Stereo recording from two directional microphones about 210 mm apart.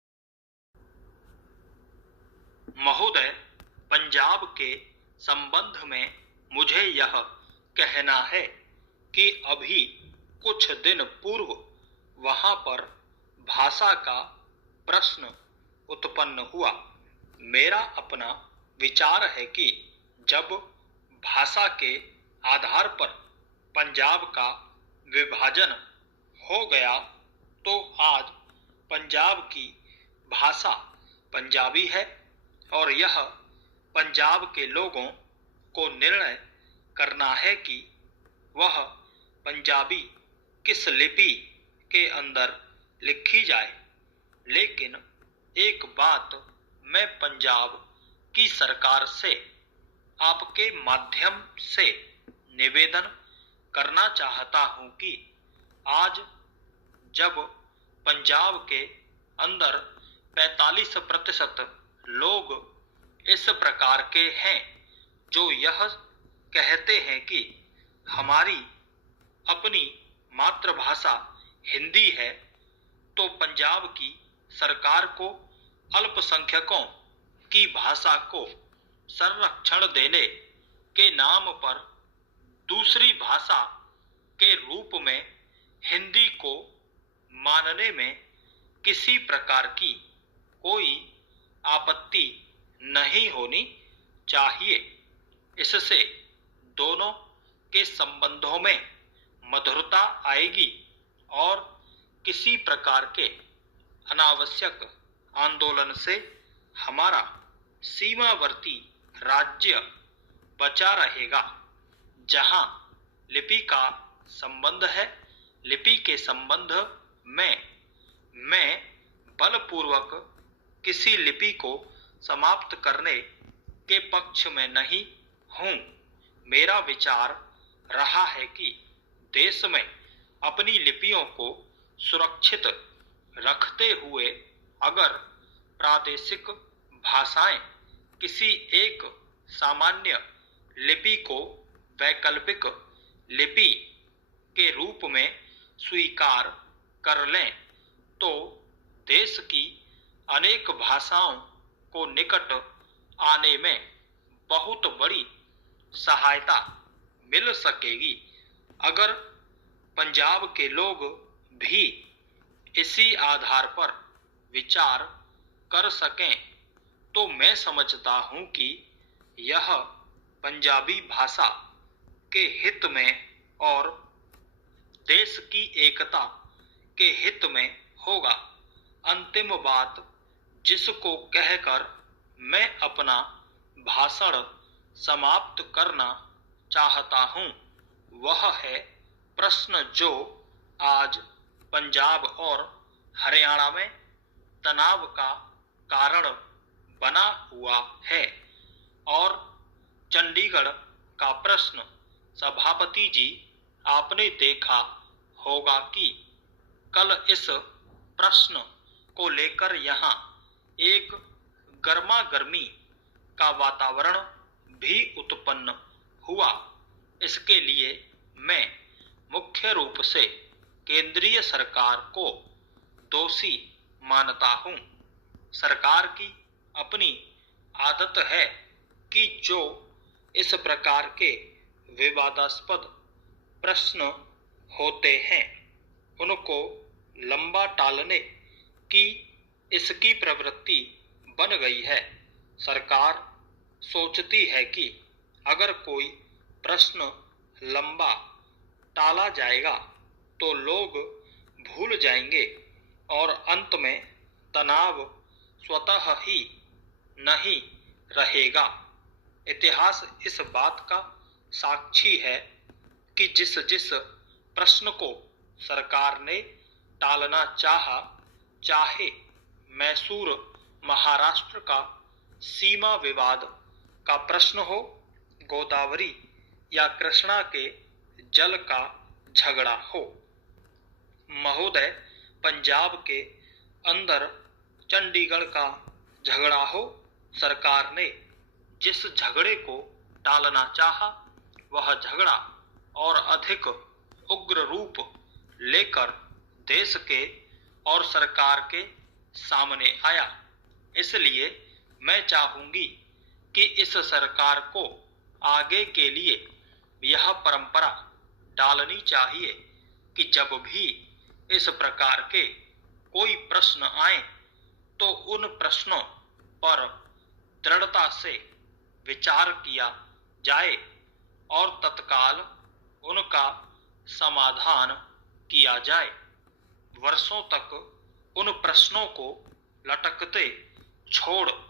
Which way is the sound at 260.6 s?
55° right (ahead or behind).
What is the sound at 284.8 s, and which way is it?
A man's voice, 55° right (ahead or behind).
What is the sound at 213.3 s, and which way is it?
A man's voice, 55° right (ahead or behind).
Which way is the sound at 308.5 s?
55° right (ahead or behind).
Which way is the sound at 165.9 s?
55° right (ahead or behind).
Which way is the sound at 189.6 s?
55° right (ahead or behind).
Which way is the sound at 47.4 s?
55° right (ahead or behind).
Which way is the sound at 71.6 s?
55° right (ahead or behind).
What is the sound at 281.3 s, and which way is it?
A man's voice, 55° right (ahead or behind).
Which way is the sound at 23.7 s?
55° right (ahead or behind).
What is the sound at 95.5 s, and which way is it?
A man's voice, 55° right (ahead or behind).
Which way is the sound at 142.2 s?
55° right (ahead or behind).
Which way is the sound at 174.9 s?
55° right (ahead or behind).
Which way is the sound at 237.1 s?
55° right (ahead or behind).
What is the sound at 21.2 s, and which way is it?
A man's voice, 55° right (ahead or behind).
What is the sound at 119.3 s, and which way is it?
A man's voice, 55° right (ahead or behind).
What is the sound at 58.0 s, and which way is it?
A man's voice, 55° right (ahead or behind).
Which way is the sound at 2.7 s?
55° right (ahead or behind).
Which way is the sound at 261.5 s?
55° right (ahead or behind).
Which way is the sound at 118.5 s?
55° right (ahead or behind).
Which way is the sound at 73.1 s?
55° right (ahead or behind).